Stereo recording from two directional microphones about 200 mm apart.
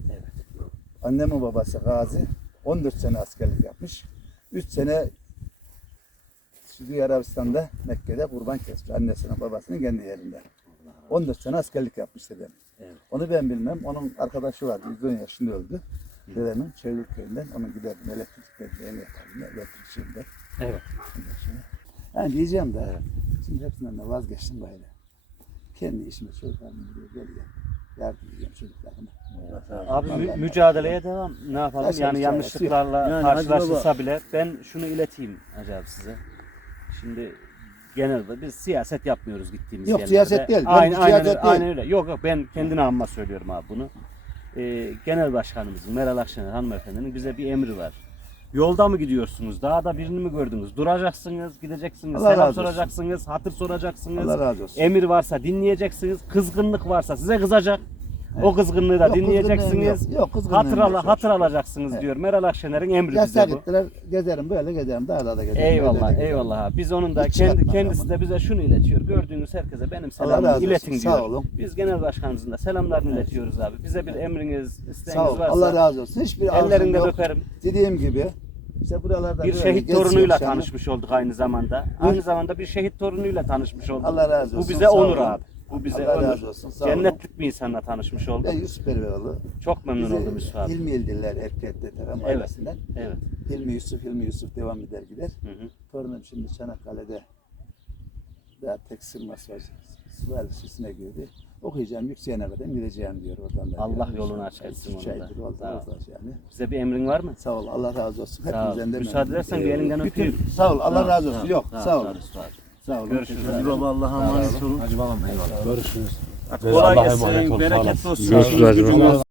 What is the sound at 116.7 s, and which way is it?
Speech, 10° right (ahead or behind).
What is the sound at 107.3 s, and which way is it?
A man's voice, 15° left (ahead or behind).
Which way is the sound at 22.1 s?
10° left (ahead or behind).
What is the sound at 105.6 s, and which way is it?
Speech, 10° right (ahead or behind).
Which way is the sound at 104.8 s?
15° left (ahead or behind).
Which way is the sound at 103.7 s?
10° right (ahead or behind).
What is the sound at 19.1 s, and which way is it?
Speech, 55° left (ahead or behind).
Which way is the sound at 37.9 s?
10° right (ahead or behind).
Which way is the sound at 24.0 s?
15° left (ahead or behind).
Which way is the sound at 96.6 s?
20° left (ahead or behind).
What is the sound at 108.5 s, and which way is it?
Speech, 10° right (ahead or behind).